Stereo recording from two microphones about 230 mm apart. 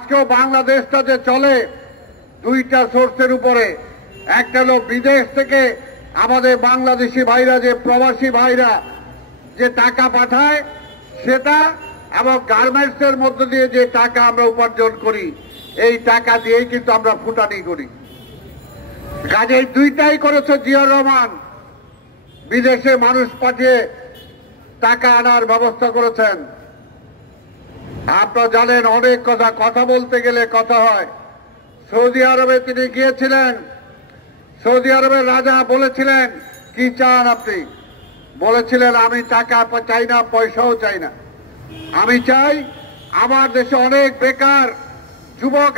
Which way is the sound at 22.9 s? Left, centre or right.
Left.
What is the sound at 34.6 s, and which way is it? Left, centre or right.
A man's voice, left.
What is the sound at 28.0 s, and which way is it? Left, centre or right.
A man's voice, left.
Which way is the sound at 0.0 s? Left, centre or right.
Left.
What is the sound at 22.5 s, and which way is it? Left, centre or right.
A man's voice, left.